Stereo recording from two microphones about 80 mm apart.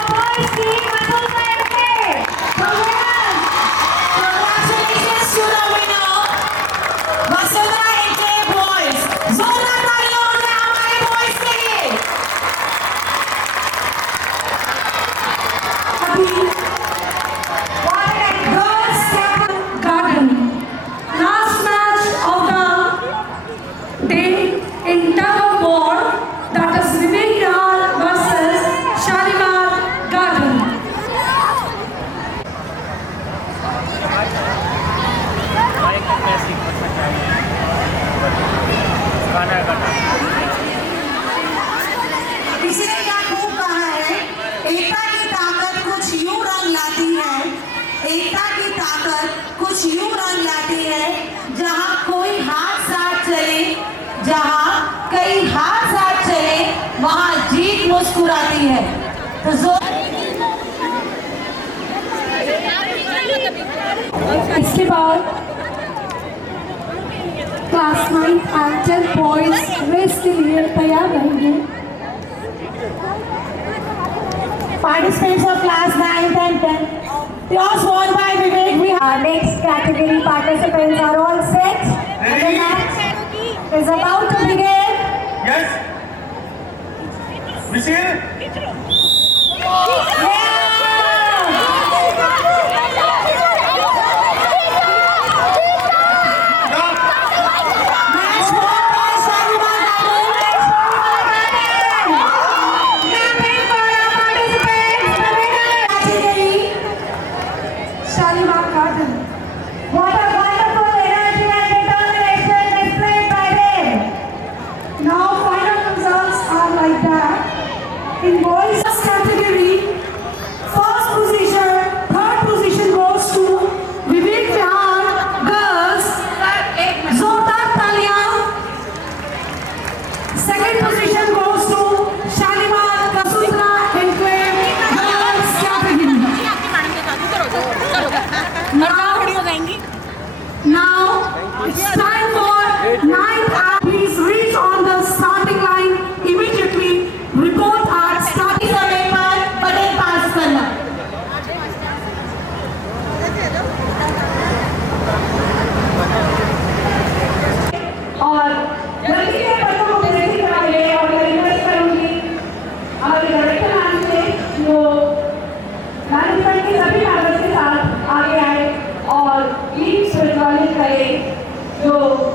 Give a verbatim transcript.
Oy, betul Pak R T. Congratulations to the winner, Basudha and J Boys. Zola tayo na my boys sige. Happy Violet Girls Temple Garden. Last match of the day in tug of war, that is Vivek versus Shalimar Garden. किसी ने क्या खूब कहा है, एकता की ताकत कुछ यूं रंग लाती है, एकता की ताकत कुछ यूं रंग लाती है, जहाँ कोई हाथ साथ चले, जहाँ कई हाथ साथ चले, वहाँ जीत मुस्कुराती है। तो जो इसके बाद class nine and ten boys race के लिए तैयार रहेंगे। Participants of class nine, ten, ten. Yours won by Vivek. We have next category participants are all set. And the match is about to begin. Yes. Vishir. Yeah. Shalimar Garden. What a wonderful energy and determination displayed by them. Now final results are like that. In boys category, first position, third position goes to Vivek Vihar Girls. Zordar Taliyan. Second position goes to Shalimar Basudha Enclave Girls category. Now, now it's time for ninth hour. Please reach on the starting line immediately. Report at starting समय पर पटेल पास करना. और जल्दी से बच्चों को प्रेरित कराइए और मैं रिक्वेस्ट करूँगी हमारे डायरेक्टर मैम से जो मैनेजमेंट के सभी मेंबर्स के साथ आगे आए और लीड संचालित करें जो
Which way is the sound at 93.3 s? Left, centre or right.
Left.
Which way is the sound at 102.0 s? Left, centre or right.
Left.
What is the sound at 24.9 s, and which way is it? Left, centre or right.
Music, centre.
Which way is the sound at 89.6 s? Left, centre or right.
Centre.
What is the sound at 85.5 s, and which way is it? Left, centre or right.
A man's voice, centre.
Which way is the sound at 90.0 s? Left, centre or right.
Left.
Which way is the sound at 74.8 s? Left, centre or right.
Left.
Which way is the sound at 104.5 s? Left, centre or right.
Centre.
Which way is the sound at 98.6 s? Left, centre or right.
Left.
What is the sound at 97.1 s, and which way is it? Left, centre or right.
Run, left.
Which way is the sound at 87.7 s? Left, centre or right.
Left.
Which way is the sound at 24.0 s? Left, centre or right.
Centre.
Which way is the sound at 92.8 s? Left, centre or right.
Centre.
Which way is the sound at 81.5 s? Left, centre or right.
Left.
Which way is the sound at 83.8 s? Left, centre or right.
Centre.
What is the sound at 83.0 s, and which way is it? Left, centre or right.
Music, centre.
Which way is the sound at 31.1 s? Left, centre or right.
Left.